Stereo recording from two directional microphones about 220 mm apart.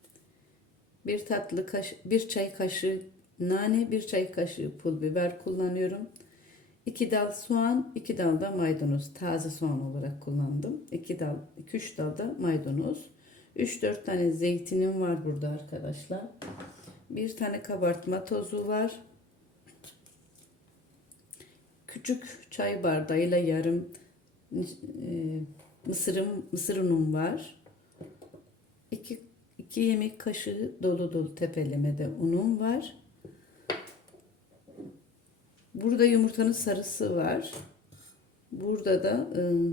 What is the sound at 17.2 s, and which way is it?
Speech, 40° left (ahead or behind).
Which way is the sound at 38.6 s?
40° left (ahead or behind).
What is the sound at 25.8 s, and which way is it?
Speech, 40° left (ahead or behind).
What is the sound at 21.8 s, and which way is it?
Speech, 35° left (ahead or behind).